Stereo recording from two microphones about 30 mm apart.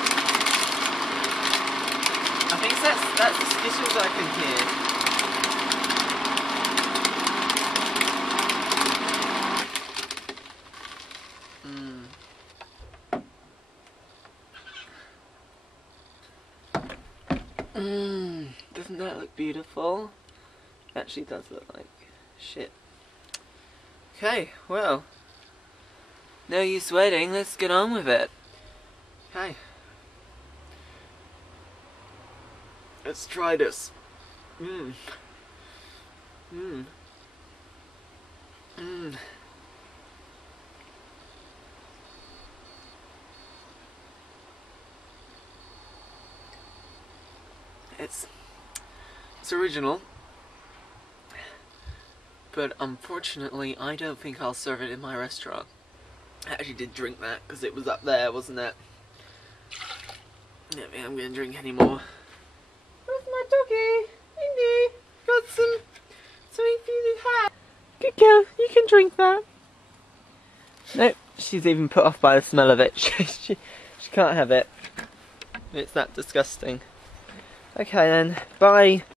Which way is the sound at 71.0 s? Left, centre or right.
Left.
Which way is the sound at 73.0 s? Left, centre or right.
Left.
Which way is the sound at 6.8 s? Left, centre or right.
Centre.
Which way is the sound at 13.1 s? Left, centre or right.
Centre.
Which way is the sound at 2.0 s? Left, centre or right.
Centre.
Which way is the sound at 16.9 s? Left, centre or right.
Centre.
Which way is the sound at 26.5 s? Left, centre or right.
Centre.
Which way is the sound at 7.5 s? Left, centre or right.
Centre.